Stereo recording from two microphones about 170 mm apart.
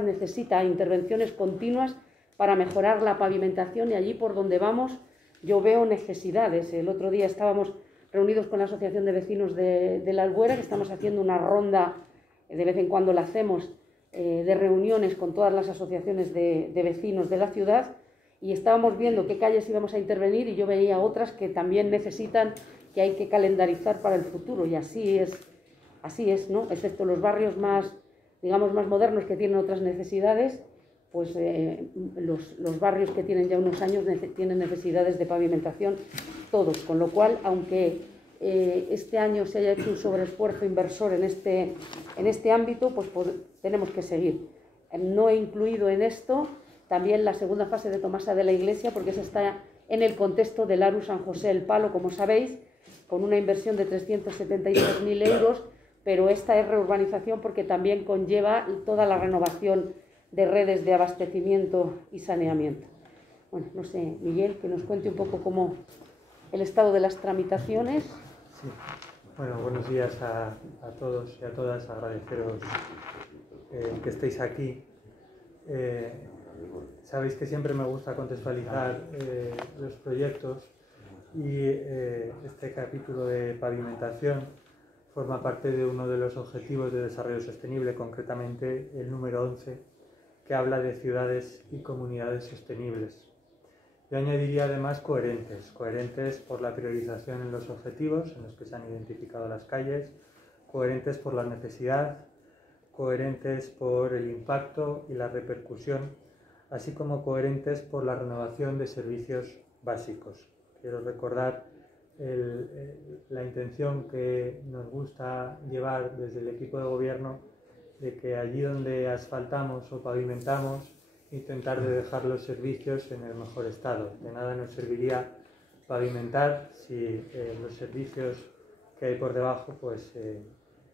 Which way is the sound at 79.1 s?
5° right (ahead or behind).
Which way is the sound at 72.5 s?
20° right (ahead or behind).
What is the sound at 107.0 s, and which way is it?
Speech, 20° left (ahead or behind).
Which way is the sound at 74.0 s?
20° left (ahead or behind).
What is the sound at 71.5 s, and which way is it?
Speech, 20° left (ahead or behind).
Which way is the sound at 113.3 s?
20° left (ahead or behind).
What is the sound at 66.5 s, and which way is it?
A woman's voice, 5° right (ahead or behind).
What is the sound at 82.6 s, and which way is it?
Speech, 20° left (ahead or behind).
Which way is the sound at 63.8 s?
5° right (ahead or behind).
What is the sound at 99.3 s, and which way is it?
Speech, 20° left (ahead or behind).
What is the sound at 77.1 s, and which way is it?
Speech, 20° left (ahead or behind).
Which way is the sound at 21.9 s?
5° right (ahead or behind).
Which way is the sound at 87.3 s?
15° left (ahead or behind).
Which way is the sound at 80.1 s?
20° left (ahead or behind).